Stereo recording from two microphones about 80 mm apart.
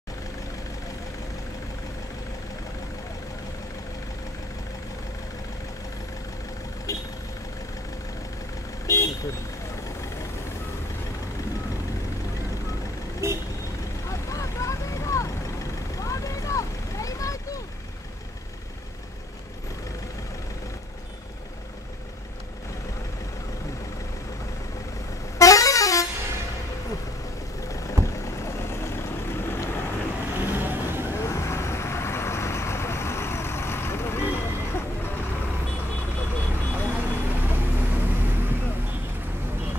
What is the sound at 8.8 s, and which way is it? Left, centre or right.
Vehicle, left.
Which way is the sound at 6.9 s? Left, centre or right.
Left.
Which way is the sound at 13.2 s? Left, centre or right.
Right.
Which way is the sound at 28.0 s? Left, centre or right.
Right.